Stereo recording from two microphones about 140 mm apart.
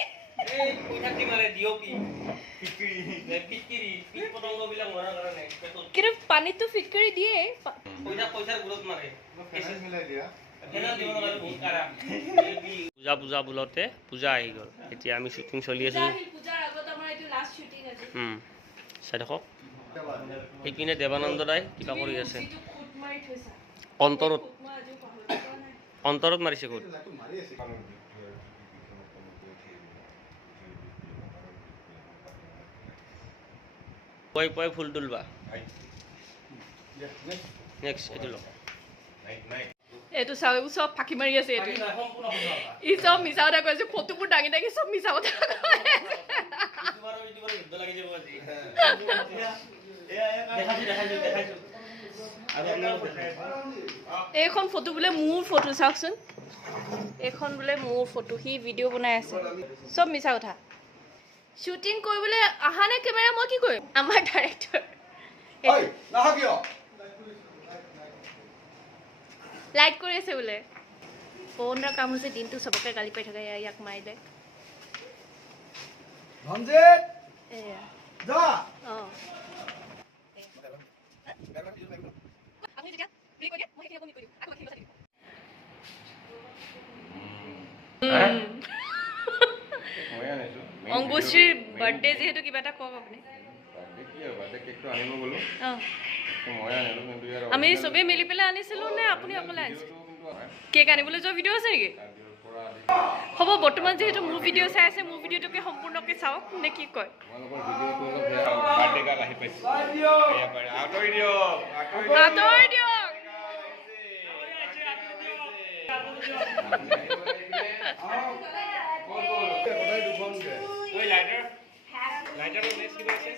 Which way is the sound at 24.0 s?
30° right (ahead or behind).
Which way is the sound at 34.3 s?
Centre (ahead or behind).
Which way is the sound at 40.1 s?
5° left (ahead or behind).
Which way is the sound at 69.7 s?
5° left (ahead or behind).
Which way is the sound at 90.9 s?
Centre (ahead or behind).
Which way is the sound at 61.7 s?
5° left (ahead or behind).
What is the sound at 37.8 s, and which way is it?
A man's voice, 5° right (ahead or behind).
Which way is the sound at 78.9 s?
10° left (ahead or behind).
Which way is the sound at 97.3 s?
Centre (ahead or behind).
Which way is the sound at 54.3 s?
5° left (ahead or behind).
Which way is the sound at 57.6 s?
5° right (ahead or behind).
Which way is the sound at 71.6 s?
10° left (ahead or behind).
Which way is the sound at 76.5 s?
15° left (ahead or behind).